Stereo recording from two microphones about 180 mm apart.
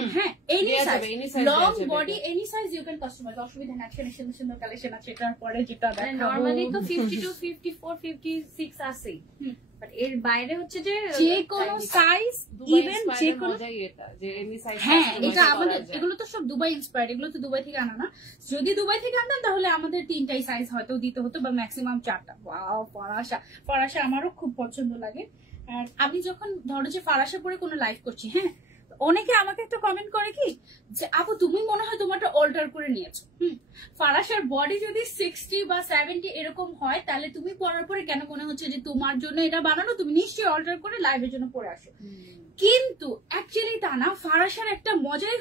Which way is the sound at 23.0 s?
20° right (ahead or behind).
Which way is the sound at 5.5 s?
15° right (ahead or behind).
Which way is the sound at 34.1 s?
15° right (ahead or behind).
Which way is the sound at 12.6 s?
35° left (ahead or behind).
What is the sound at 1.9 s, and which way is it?
A woman's voice, 20° right (ahead or behind).